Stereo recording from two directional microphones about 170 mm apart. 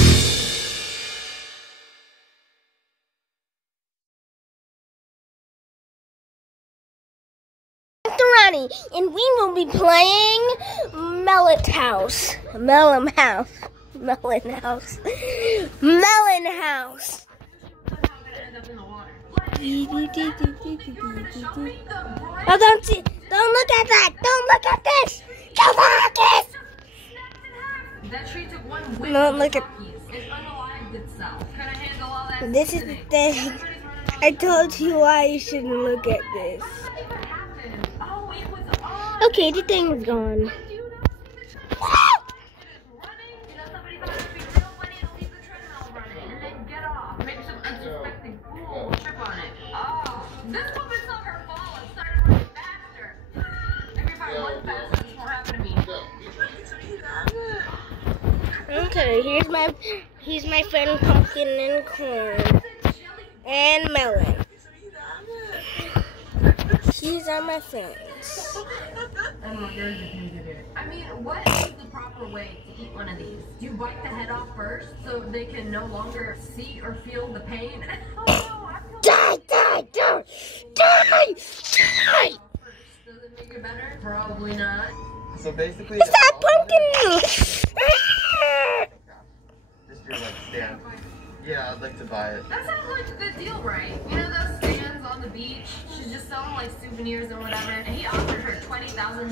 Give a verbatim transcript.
And we will be playing Melon House. Melon House. Melon House. Melon House. Oh, don't see. Don't look at that. Don't look at this. Don't look at this. Don't look at. This is the thing. I told you why you shouldn't look at this. Okay, the thing is gone. Okay, here's my here's my friend Pumpkin and Corn and Melon. These are my friends. I mean, what is the proper way to eat one of these? Do you bite the head off first so they can no longer see or feel the pain? Oh, no, I feel die, die, die, die, die! Does it make it better? Probably not. So basically, it's that pumpkin! Just your like stand. Yeah, I'd like to buy it. That sounds like a good deal, right? You know those stands on the beach? She's just selling like souvenirs or whatever. And he offered her twenty thousand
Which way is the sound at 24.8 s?
Centre (ahead or behind).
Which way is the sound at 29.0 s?
5° left (ahead or behind).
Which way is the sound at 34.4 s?
15° left (ahead or behind).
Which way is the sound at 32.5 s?
20° left (ahead or behind).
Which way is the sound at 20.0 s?
5° left (ahead or behind).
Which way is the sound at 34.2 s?
5° left (ahead or behind).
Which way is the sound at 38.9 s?
Centre (ahead or behind).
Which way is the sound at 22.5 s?
10° left (ahead or behind).